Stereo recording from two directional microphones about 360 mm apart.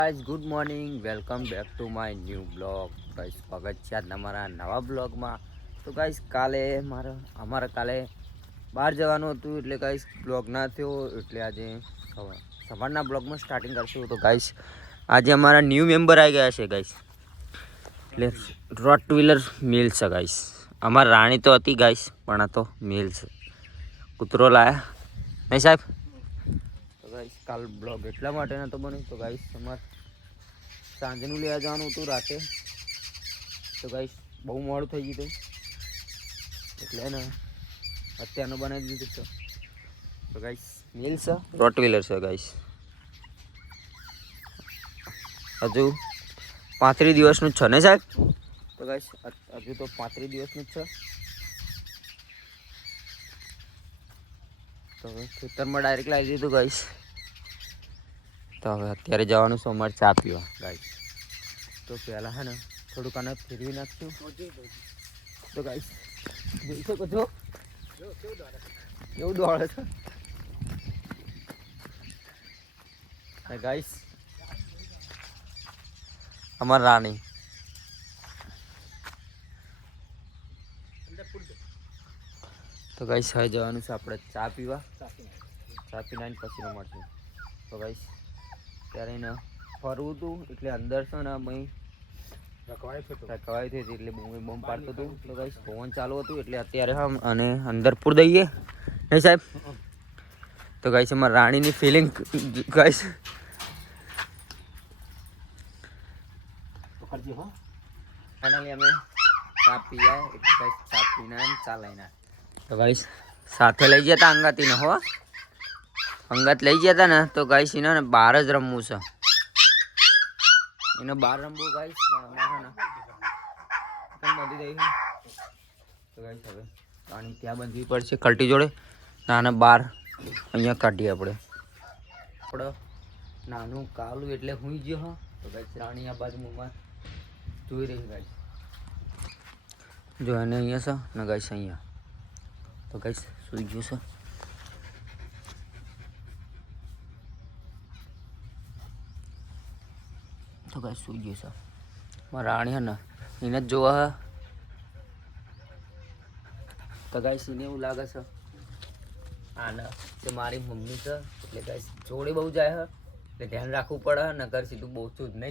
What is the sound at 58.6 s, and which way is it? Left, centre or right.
Speech, centre.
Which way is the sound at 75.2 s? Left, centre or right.
Centre.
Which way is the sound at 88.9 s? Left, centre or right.
Centre.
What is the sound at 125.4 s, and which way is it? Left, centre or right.
Dog, centre.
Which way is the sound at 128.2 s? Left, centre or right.
Centre.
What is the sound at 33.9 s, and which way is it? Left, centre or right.
Speech, centre.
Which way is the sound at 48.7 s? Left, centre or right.
Centre.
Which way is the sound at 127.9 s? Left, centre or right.
Centre.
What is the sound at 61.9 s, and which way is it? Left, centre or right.
Speech, centre.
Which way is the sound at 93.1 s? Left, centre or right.
Centre.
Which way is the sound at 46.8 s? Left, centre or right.
Centre.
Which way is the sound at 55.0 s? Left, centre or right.
Centre.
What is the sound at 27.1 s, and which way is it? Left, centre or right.
Speech, centre.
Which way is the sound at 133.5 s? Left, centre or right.
Centre.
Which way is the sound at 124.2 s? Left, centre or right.
Centre.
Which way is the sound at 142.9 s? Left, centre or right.
Centre.